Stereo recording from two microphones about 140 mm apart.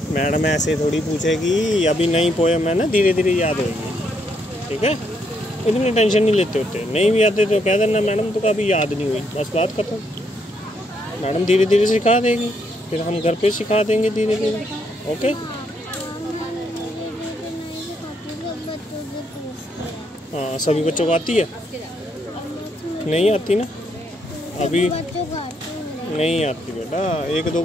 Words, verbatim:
Madam ऐसे थोड़ी पूछेगी, अभी नई पोएम है ना, धीरे धीरे याद होगी, ठीक है। इतनी टेंशन नहीं लेते होते, नहीं भी आते तो कह देना मैडम तो कभी याद नहीं हुई, बस बात खत्म। मैडम धीरे धीरे सिखा देगी, फिर हम घर पे सिखा देंगे धीरे धीरे। ओके हाँ, सभी बच्चों को आती है? नहीं आती ना अभी, नहीं आती बेटा, एक दो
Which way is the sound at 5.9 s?
55° left (ahead or behind).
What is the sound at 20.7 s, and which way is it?
Speech, 55° left (ahead or behind).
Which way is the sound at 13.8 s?
55° left (ahead or behind).